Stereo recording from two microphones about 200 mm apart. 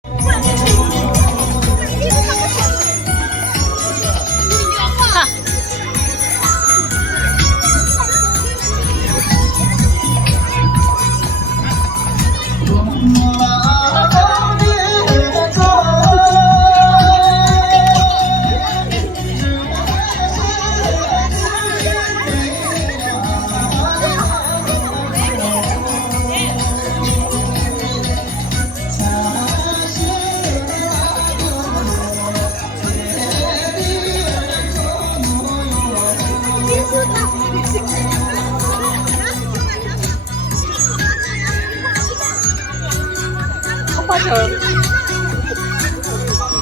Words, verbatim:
오빠 저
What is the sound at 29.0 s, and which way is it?
Music, 40° left (ahead or behind).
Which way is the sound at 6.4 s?
60° left (ahead or behind).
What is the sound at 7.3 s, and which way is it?
Music, 55° left (ahead or behind).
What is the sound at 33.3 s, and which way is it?
Music, 50° left (ahead or behind).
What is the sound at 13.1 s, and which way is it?
Music, 35° left (ahead or behind).